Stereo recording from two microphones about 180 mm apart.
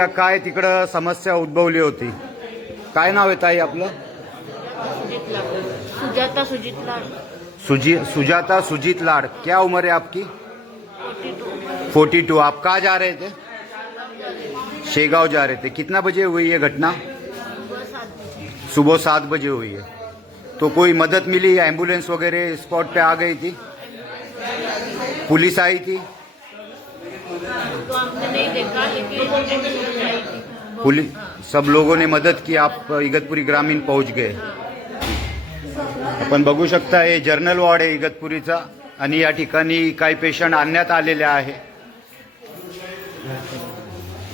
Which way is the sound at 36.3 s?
25° right (ahead or behind).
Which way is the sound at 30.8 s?
20° right (ahead or behind).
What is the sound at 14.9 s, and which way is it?
A man's voice, 25° right (ahead or behind).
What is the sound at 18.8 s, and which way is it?
A man's voice, 20° right (ahead or behind).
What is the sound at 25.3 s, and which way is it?
A man's voice, 20° right (ahead or behind).